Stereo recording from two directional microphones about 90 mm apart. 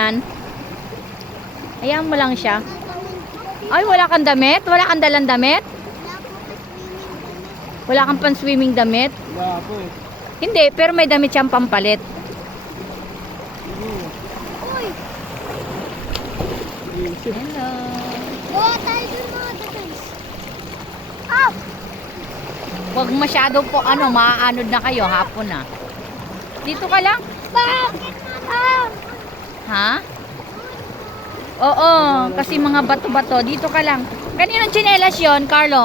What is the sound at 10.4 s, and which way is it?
A woman's voice, 5° left (ahead or behind).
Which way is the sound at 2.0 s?
15° left (ahead or behind).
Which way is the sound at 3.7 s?
10° left (ahead or behind).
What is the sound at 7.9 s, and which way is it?
A woman's voice, 15° left (ahead or behind).